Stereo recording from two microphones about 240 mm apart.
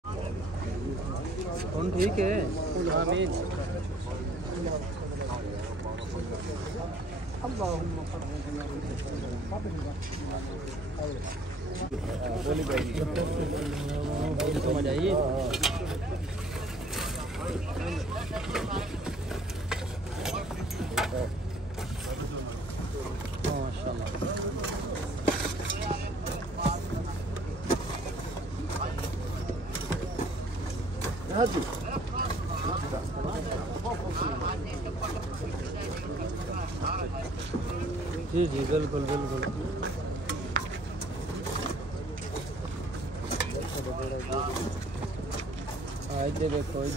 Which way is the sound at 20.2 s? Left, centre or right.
Centre.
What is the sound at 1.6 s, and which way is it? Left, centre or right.
Speech, right.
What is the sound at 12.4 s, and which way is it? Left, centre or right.
Speech, centre.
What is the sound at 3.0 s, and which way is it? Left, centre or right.
Speech, right.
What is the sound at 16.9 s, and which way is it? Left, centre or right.
Vehicle, centre.